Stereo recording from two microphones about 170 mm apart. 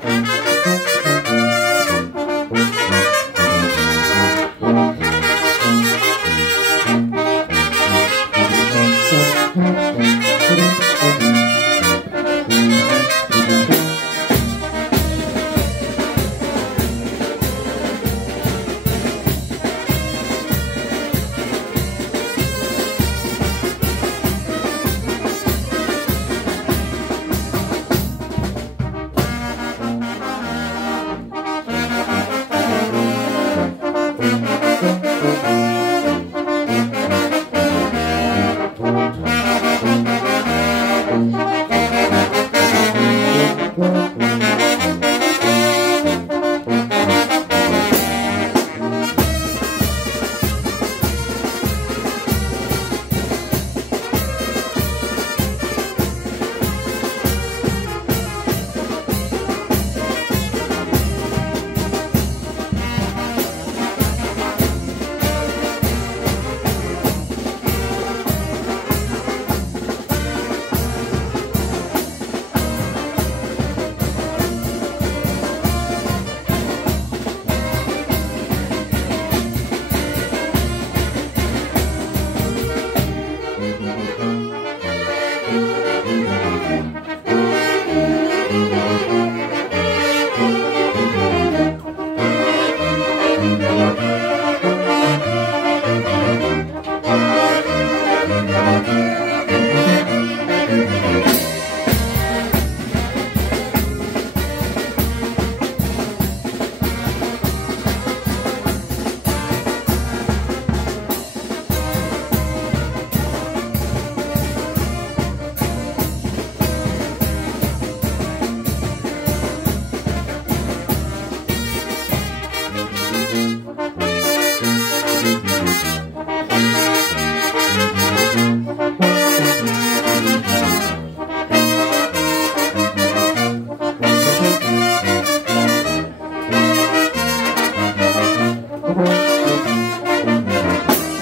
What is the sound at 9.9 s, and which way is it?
Brass instrument, 80° left.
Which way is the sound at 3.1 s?
15° left (ahead or behind).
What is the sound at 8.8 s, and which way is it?
Brass instrument, 60° left (ahead or behind).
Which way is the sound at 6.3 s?
40° left (ahead or behind).